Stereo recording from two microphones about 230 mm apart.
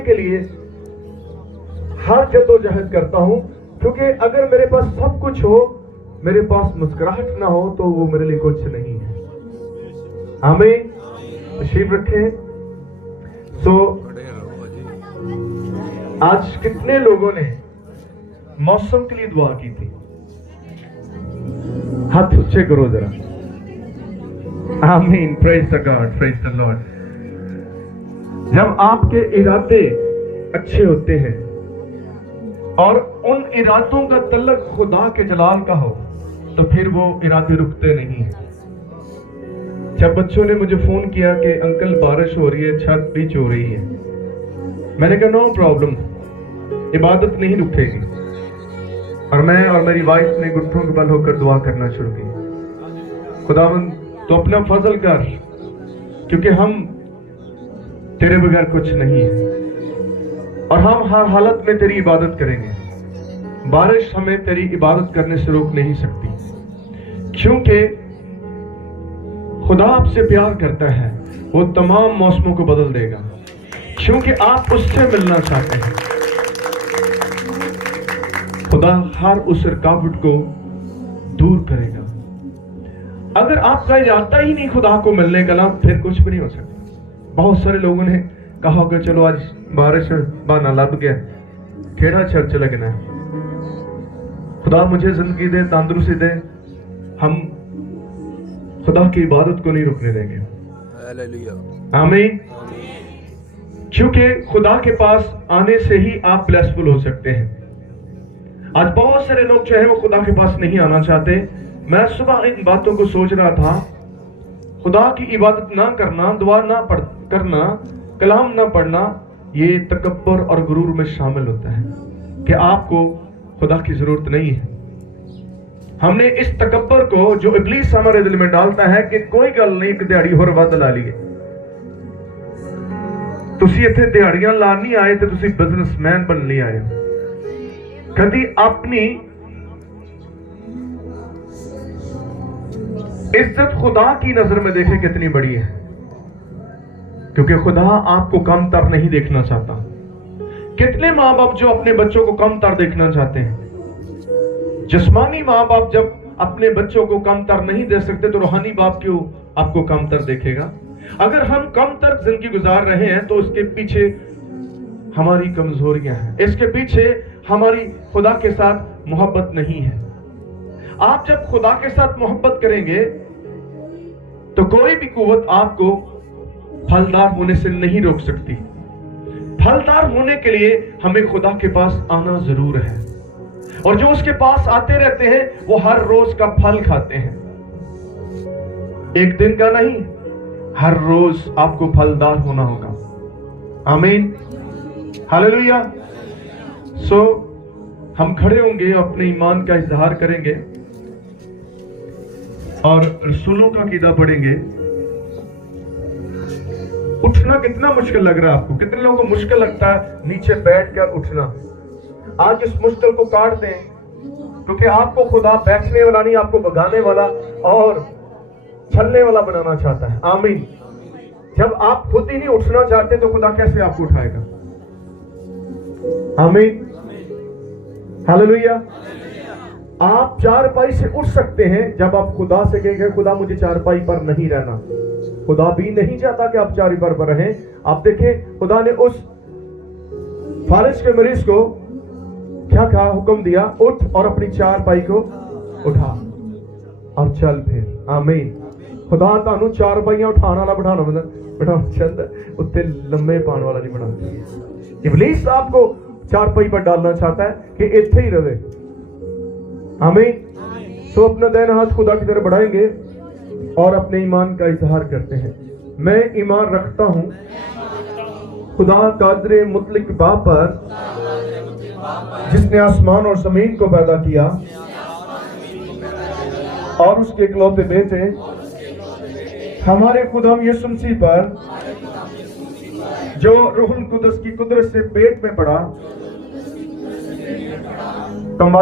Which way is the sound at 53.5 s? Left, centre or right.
Centre.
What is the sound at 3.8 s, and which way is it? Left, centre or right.
Speech, left.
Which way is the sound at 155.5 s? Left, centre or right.
Left.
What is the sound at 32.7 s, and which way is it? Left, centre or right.
A man's voice, left.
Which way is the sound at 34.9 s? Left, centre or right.
Left.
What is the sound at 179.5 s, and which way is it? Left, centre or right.
A man's voice, left.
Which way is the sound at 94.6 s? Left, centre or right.
Left.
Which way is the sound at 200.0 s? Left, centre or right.
Left.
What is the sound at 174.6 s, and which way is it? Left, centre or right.
A man's voice, left.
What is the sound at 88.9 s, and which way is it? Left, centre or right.
Speech, left.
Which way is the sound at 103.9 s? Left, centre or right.
Left.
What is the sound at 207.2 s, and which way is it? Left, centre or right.
A man's voice, left.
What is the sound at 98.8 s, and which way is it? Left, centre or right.
Speech, left.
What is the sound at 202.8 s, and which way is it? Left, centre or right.
A man's voice, left.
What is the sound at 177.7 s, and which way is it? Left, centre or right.
A man's voice, left.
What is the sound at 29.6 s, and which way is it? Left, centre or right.
A man's voice, left.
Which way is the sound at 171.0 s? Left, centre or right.
Left.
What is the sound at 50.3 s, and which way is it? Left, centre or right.
A man's voice, right.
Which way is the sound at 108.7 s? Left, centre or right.
Left.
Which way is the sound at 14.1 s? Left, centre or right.
Centre.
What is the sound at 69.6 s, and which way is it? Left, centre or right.
A man's voice, left.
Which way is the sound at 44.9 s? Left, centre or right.
Left.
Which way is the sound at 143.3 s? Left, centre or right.
Centre.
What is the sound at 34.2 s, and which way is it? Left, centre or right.
A man's voice, left.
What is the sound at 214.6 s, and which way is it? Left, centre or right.
A man's voice, left.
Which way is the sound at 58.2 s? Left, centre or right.
Left.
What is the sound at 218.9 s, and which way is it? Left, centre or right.
Speech, left.